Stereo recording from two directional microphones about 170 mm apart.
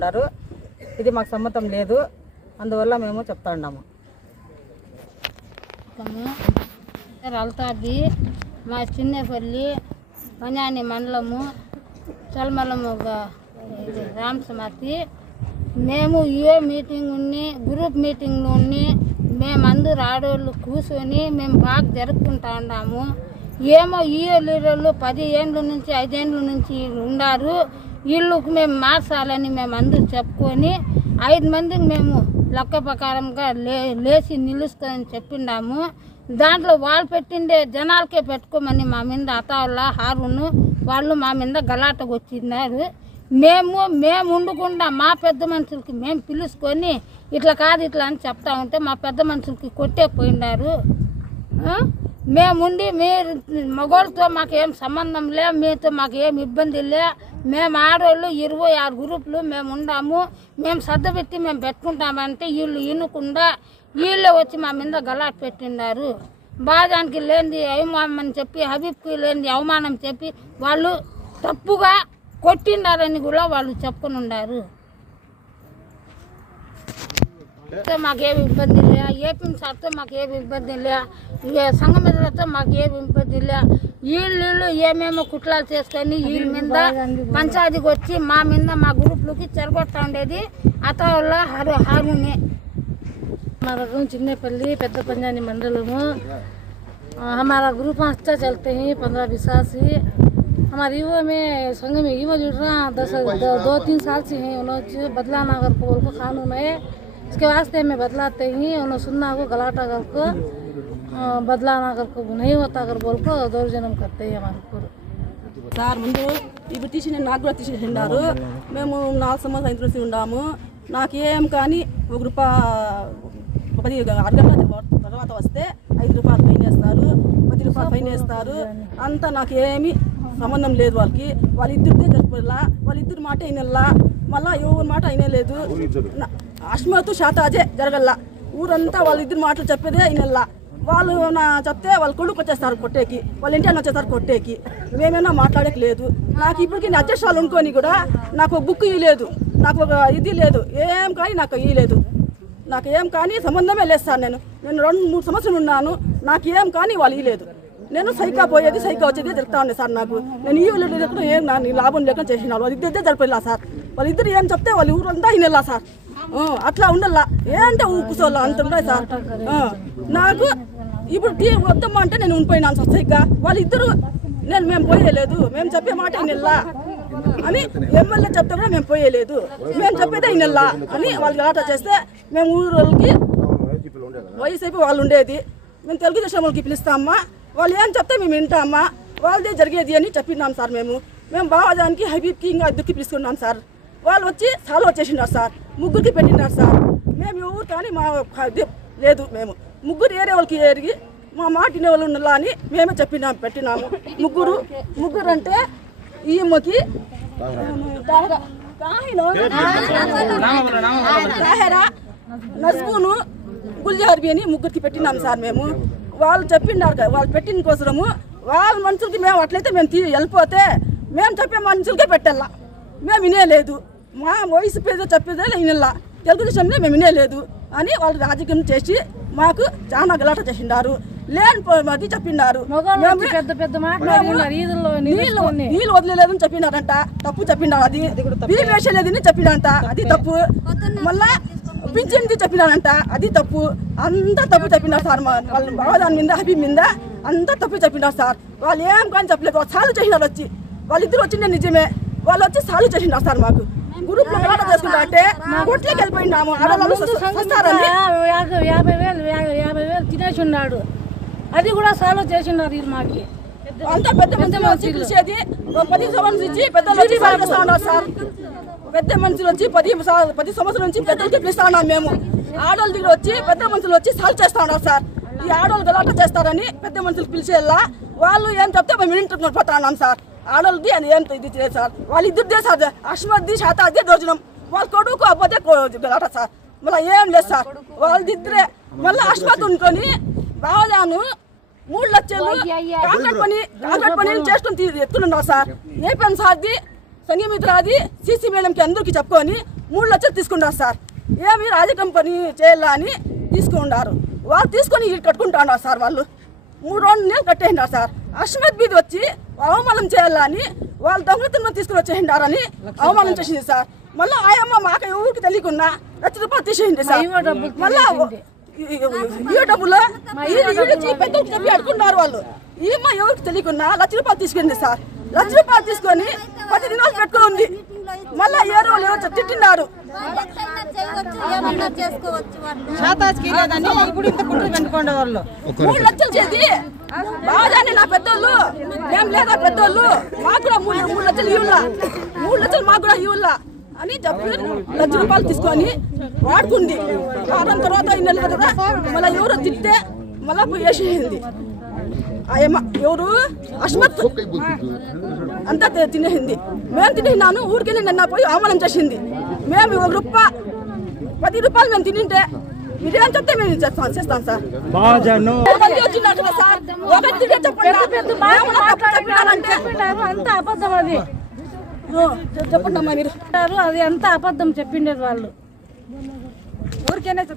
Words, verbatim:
ఇది మాకు సమ్మతం లేదు, అందువల్ల మేము చెప్తా ఉన్నాము. అల్తాది మా చిన్నపల్లి మనాని మండలము చల్మలము రామసమాతి. మేము ఏ మీటింగ్ ఉన్ని గ్రూప్ మీటింగ్లు ఉన్ని మేమందరూ ఆడవాళ్ళు కూర్చొని మేము బాగా జరుపుకుంటా ఉన్నాము. ఏమో ఈ లీడర్లు పది ఏండ్ల నుంచి ఐదేండ్ల నుంచి ఉన్నారు, వీళ్ళకు మేము మార్చాలని మేము అందరూ చెప్పుకొని ఐదు మందికి మేము లెక్క ప్రకారంగా లే లేచి నిలుచుకొని చెప్పిండాము. దాంట్లో వాళ్ళు పెట్టిండే జనాలకే పెట్టుకోమని మా మీద అతాళ్ళ హారును వాళ్ళు మా మీద గలాటకు వచ్చినారు. మేము మేము ఉండకుండా మా పెద్ద మనుషులకి మేము పిలుచుకొని ఇట్లా కాదు ఇట్లా అని చెప్తా ఉంటే మా పెద్ద మనుషులకి కొట్టేపోయినారు. మేముండి మీరు మగవాళ్ళతో మాకు ఏం సంబంధం లే, మీతో మాకు ఏం ఇబ్బంది లే, మేము ఆడవాళ్ళు ఇరవై ఆరు గ్రూపులు మేము ఉండాము, మేము సర్దపెట్టి మేము పెట్టుకుంటామంటే వీళ్ళు ఇనుకుండా వీళ్ళే వచ్చి మా మీద గలాట్ పెట్టిన్నారు. బాదానికి లేనిది అవమానం అని చెప్పి హబీబ్కి లేనిది అవమానం చెప్పి వాళ్ళు తప్పుగా కొట్టిండారని కూడా వాళ్ళు చెప్పుకొని ఉన్నారు. మాకేమి ఇబ్బంది లే, ఏపీ సార్తో మాకేమి ఇబ్బంది లే, సంఘమిత్రులతో మాకేమి ఇబ్బంది లే. వీళ్ళు ఏమేమో కుట్లాలు చేసుకొని వీళ్ళ మీద పంచాయతీకి వచ్చి మా మీద మా గ్రూప్లకి చెరగొట్టా ఉండేది అతవల్ల హరు హారుని. हमारा रूम चिन्नेपल्ली पेद्द पंजानी मंडलमु। हमारा ग्रुप अच्छा चलते हैं पंद्रह बीस साल से। हमारे युवा में संघ में युवा जुड़ रहा दस दो, दो तीन साल से हैं। उन्होंने बदलाना अगर को बोल को कानून है इसके वास्ते में बदलाते हैं। उन्होंने सुनना को गलाटा कर को बदलाना अगर को नहीं होता अगर बोल को दौर्जन्य करते हैं हमारे को సార్. ముందు ఈ పిటిషన్ నాకు కూడా తీసేసిండారు. మేము నాలుగు సంవత్సరాలు ఇంట్లో ఉన్నాము. నాకేం కానీ ఒక రూపాయి పది అరగంట తర్వాత వస్తే ఐదు రూపాయలు ఫైన్ వేస్తారు, పది రూపాయలు ఫైన్ వేస్తారు. అంతా నాకేమీ సంబంధం లేదు. వాళ్ళకి వాళ్ళిద్దరిదే జరిపోలా, వాళ్ళిద్దరు మాట అయినల్లా, మళ్ళీ ఎవరి మాట అయినా లేదు. అస్మతు శాతాజే జరగల్లా, ఊరంతా వాళ్ళిద్దరు మాటలు చెప్పేదే అయినల్లా. వాళ్ళు నా చెప్తే వాళ్ళు కొడుకు వచ్చేస్తారు కొట్టేకి, వాళ్ళ ఇంటి అన్న వచ్చేస్తారు కొట్టేకి. మేమైనా మాట్లాడేకి లేదు. నాకు ఇప్పటికీ నేను అడ్జస్ట్ వాళ్ళు అనుకోని కూడా నాకు ఒక బుక్ ఇవ్వలేదు, నాకు ఒక ఇది లేదు, ఏం కానీ నాకు ఇవ్వలేదు. నాకు ఏం కానీ సంబంధమే లేదు సార్. నేను నేను రెండు మూడు సంవత్సరాలు ఉన్నాను, నాకు ఏం కానీ వాళ్ళు ఇవ్వలేదు. నేను సైకా పోయేది సైకా వచ్చేది జరుగుతూ ఉంది సార్. నాకు నేను ఈ వాళ్ళు ఏం నా లాభం లేకుండా చేసిన వాళ్ళు ఇద్దరిదే జరిపోయిలా సార్. వాళ్ళిద్దరు ఏం చెప్తే వాళ్ళు ఊరంతా వినల్లా సార్. అట్లా ఉండల్లా, ఏంటంటే ఊకుసోళ్ళ అంత ఉన్నాయి సార్. నాకు ఇప్పుడు టీ వద్దమ్మా అంటే నేను ఉండిపోయినాను సార్ సైగా. వాళ్ళిద్దరు నేను మేము పోయేలేదు, మేము చెప్పే మాట వినల్లా అని ఎమ్మెల్యే చెప్తే కూడా మేము పోయేలేదు, మేము చెప్పేదే వినల్లా అని వాళ్ళు గలాట చేస్తే మేము ఊరు వాళ్ళకి వైసీపీ వాళ్ళు ఉండేది, మేము తెలుగుదేశం వాళ్ళకి పిలుస్తామా, వాళ్ళు ఏం చెప్తే మేము వింటామా, వాళ్ళదే జరిగేది అని చెప్పినాం సార్. మేము మేము బావాదానికి హబీబ్కి ఇంకా ఇద్దరికి పిలుచుకున్నాం సార్. వాళ్ళు వచ్చి సాల్వ్ వచ్చేసినారు సార్, ముగ్గురికి పెట్టినారు సార్. మేము ఎవరు కానీ మా లేదు, మేము ముగ్గురు ఏరే వాళ్ళకి ఎరిగి మా మాట వినే వాళ్ళు ఉండాలా అని మేమే చెప్పినాము పెట్టినాము. ముగ్గురు ముగ్గురు అంటే ई मकी तारका काहे नो ताहरा నస్బూను గుల్జార్బి అని ముగ్గురికి పెట్టినాం సార్. మేము వాళ్ళు చెప్పిండారు కదా, వాళ్ళు పెట్టిన కోసము వాళ్ళ మనుషులకి మేము అట్లయితే మేము తీ వెళ్ళిపోతే మేము చెప్పే మనుషులకే పెట్టాలా. మేము వినేలేదు, మా వయసు పేద చెప్పేదే వినల్లా, తెలుగుదేశంలో మేము వినేలేదు అని వాళ్ళు రాజకీయం చేసి మాకు చాలా గలాట చేసిండారు. లేని అది చెప్పిండారు, నీళ్ళు వదిలేదని చెప్పినారంట, తప్పు చెప్పినారు. అది బియ్యం వేసేలేదని చెప్పినారంట, అది తప్పు. మళ్ళా పింఛన్ది చెప్పినారంట, అది తప్పు. అంతా తప్పు చెప్పినారు సార్. వాళ్ళు బావదాని మీద హబీబ్ మీద అంతా తప్పు చెప్పినారు సార్. వాళ్ళు ఏం కానీ చెప్పలేదు, వాళ్ళు సాల్వ్ చేసినారు. వచ్చి వాళ్ళిద్దరు వచ్చిండే నిజమే, వాళ్ళు వచ్చి సాల్వ్ చేసినారు సార్. మాకు గ్రూప్ లో గలాట చేసుకుంటా అంటే కొట్లకి వెళ్ళిపోయినాము. యాభై వేలు యాభై వేలు తినేసి ఉన్నాడు, అది కూడా సాల్వ్ చేసినారు. ఇది మాకి అంతా పెద్ద పెద్ద మనుషులు ఇచ్చేది పది సంవత్సరం ఇచ్చి పెద్దలు వచ్చి సాల్వ్ ఉన్నారు సార్. పెద్ద మనుషులు వచ్చి పది పది సంవత్సరం నుంచి పెద్దలకి పిలుస్తా ఉన్నాం. మేము ఆడవాళ్ళ దగ్గర వచ్చి పెద్ద మనుషులు వచ్చి సాల్వ్ చేస్తా ఉన్నారు సార్. ఈ ఆడవాళ్ళు గలాట చేస్తారని పెద్ద మనుషులు పిలిచేలా వాళ్ళు ఏం చెప్తే మేము వింటున్నాం పోతా ఉన్నాం సార్. ఆడవాళ్ళది అని ఏం ఇది చేయలేదు సార్. వాళ్ళు ఇద్దరిదే సార్, అష్మద్ది శాతాది దోజనం. వాళ్ళ కొడుకు అబ్బతే గలాట సార్. మళ్ళీ ఏం లేదు సార్, వాళ్ళదిద్దరే. మళ్ళీ అష్మత్ అనుకొని బావదాను మూడు లక్షలు కాంట్రాక్ట్ పని కాంట్రాక్ట్ పని చేసుకుని ఎత్తుకున్నారు సార్. ఏ పని సార్ది సంఘమిత్రాది సీసీ మేడంకి అందరికి చెప్పుకొని మూడు లక్షలు తీసుకున్నారు సార్. ఏమి రాజకీయం పని చేయాలా అని తీసుకున్నారు. వాళ్ళు తీసుకొని ఇల్లు కట్టుకుంటున్నారు సార్. వాళ్ళు మూడు రెండు నెలలు కట్టేసినారు సార్. అష్మత్ బీది వచ్చి అవమానం చేయాలని వాళ్ళు దొంగతనం తీసుకుని వచ్చేసినారని అవమానం చేసింది సార్. మళ్ళీ ఆయమ్మ మాకు ఊరికి తెలియకుండా లక్ష రూపాయలు తీసేసింది సార్. మళ్ళీ ఈ డబ్బులు పెద్దకి చెప్పి అడుకున్నారు వాళ్ళు. ఈమ్మ ఎవరికి తెలియకుండా లక్ష రూపాయలు తీసుకుంది సార్. లక్ష రూపాయలు తీసుకొని పది దినాలు పెట్టుకుని ఉంది. మళ్ళీ ఏరో వాళ్ళు ఎవరు తిట్టినారు. మూడు లక్షలు చేసి బాగానే నా పెద్దోళ్ళు ఏం లేదా పెద్దోళ్ళు మాకు కూడా మూడు మూడు లక్షలు ఇవ్వాల మూడు లక్షలు మాకు కూడా ఇవ్వాల అని చెప్పి లక్ష రూపాయలు తీసుకొని వాడుకుంది. వారం తర్వాత ఐదు నెలల కదా మళ్ళీ ఎవరో తిట్టే మళ్ళా వేసేసింది. ఆయమ్మ ఎవరు అష్మత్ అంతా తినేసింది. మేము తినేసినాను ఊరికెళ్ళి నిన్న పోయి అవమానం చేసింది. మేము ఒక రూపాయ పది రూపాయలు మేము తినింటే మీరేం చెప్తే మేము చేస్తాం చేస్తాం సార్. వచ్చినారు కదా సార్, ఒకటి అంత అబద్ధం. అది చెప్పండి అమ్మా మీరు, అది అంతా అబద్ధం చెప్పిండేది వాళ్ళు ఊరికేనే.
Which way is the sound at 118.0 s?
15° left (ahead or behind).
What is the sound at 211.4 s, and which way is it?
A woman's voice, 40° left (ahead or behind).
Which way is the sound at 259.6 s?
10° right (ahead or behind).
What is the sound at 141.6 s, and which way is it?
Speech, 15° left (ahead or behind).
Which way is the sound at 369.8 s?
10° right (ahead or behind).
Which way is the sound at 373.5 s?
10° left (ahead or behind).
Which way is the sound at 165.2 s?
15° left (ahead or behind).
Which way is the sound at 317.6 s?
15° left (ahead or behind).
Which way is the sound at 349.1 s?
25° left (ahead or behind).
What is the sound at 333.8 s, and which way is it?
Speech, 30° left (ahead or behind).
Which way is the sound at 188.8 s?
15° left (ahead or behind).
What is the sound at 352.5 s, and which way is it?
Speech, 20° left (ahead or behind).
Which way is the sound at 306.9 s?
20° left (ahead or behind).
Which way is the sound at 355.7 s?
15° left (ahead or behind).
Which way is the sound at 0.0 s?
15° left (ahead or behind).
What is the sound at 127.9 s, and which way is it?
Speech, 15° left (ahead or behind).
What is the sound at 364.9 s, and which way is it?
Speech, 40° right (ahead or behind).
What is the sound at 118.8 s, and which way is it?
Speech, 15° left (ahead or behind).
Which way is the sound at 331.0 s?
10° left (ahead or behind).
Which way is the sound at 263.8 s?
30° left (ahead or behind).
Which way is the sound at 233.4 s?
15° right (ahead or behind).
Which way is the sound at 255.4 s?
5° right (ahead or behind).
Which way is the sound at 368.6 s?
20° left (ahead or behind).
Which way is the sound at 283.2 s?
20° left (ahead or behind).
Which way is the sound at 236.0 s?
25° left (ahead or behind).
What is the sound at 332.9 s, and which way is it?
Speech, 30° right (ahead or behind).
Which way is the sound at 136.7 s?
20° left (ahead or behind).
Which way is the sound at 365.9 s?
30° left (ahead or behind).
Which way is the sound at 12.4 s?
5° left (ahead or behind).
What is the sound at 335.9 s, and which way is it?
Speech, 30° left (ahead or behind).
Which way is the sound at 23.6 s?
5° left (ahead or behind).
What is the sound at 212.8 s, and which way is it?
Speech, 20° left (ahead or behind).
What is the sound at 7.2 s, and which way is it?
Speech, 10° left (ahead or behind).